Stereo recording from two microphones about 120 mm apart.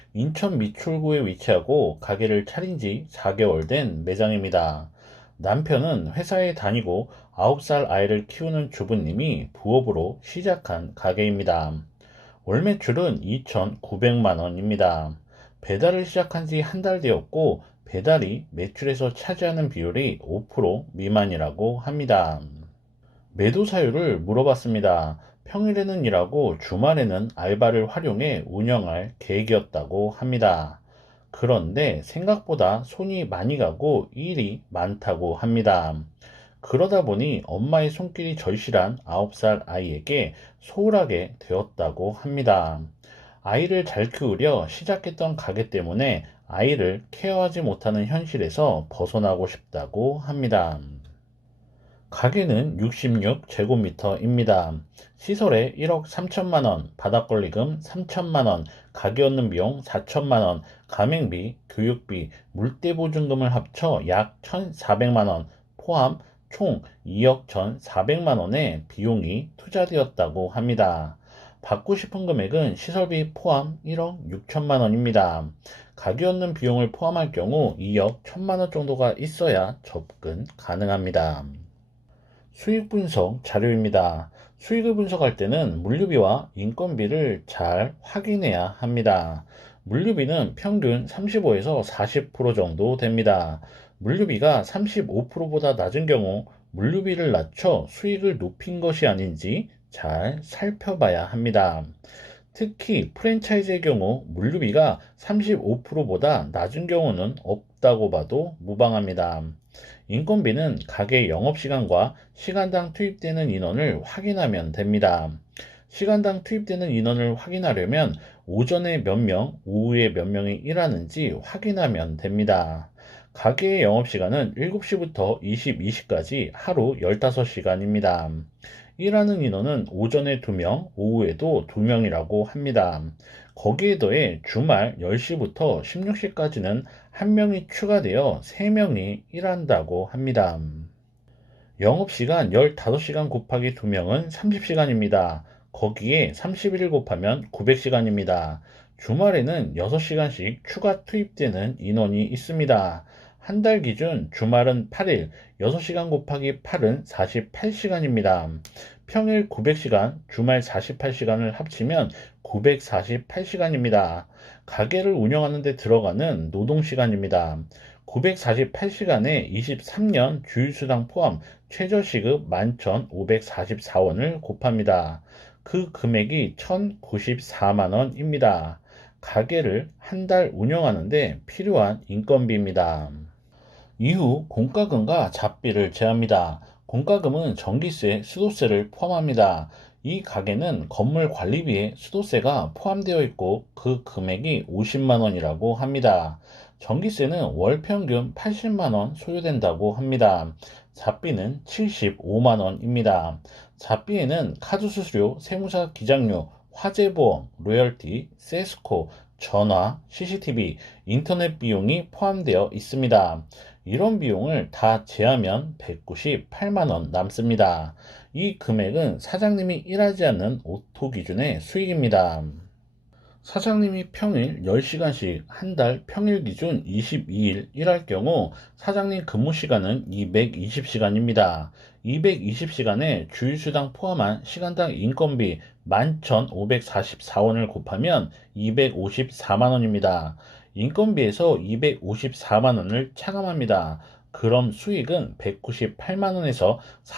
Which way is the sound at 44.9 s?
25° left (ahead or behind).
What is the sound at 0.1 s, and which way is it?
Speech, 30° left (ahead or behind).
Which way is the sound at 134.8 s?
25° left (ahead or behind).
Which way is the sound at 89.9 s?
25° left (ahead or behind).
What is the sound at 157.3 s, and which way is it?
Speech, 25° left (ahead or behind).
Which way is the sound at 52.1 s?
30° left (ahead or behind).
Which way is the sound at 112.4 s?
25° left (ahead or behind).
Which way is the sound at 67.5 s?
25° left (ahead or behind).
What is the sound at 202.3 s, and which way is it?
Speech, 30° left (ahead or behind).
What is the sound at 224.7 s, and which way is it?
Speech, 30° left (ahead or behind).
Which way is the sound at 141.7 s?
25° left (ahead or behind).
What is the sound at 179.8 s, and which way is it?
Speech, 25° left (ahead or behind).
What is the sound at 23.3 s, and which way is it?
Speech, 25° left (ahead or behind).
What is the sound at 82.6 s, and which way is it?
Speech, 25° left (ahead or behind).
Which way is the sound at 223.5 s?
35° left (ahead or behind).